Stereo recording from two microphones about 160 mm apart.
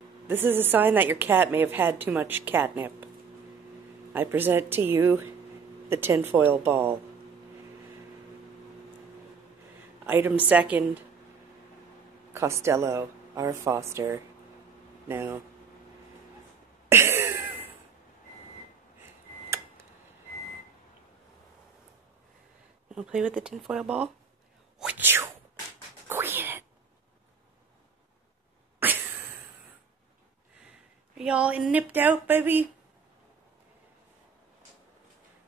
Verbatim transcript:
This is a sign that your cat may have had too much catnip. I present to you the tinfoil ball. Item second, Costello, our foster. Now. Wanna play with the tinfoil ball? Go get it. Are y'all nipped out, baby?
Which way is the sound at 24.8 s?
10° right (ahead or behind).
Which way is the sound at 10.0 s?
10° right (ahead or behind).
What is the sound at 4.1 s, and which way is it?
A woman's voice, 15° right (ahead or behind).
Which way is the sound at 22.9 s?
5° right (ahead or behind).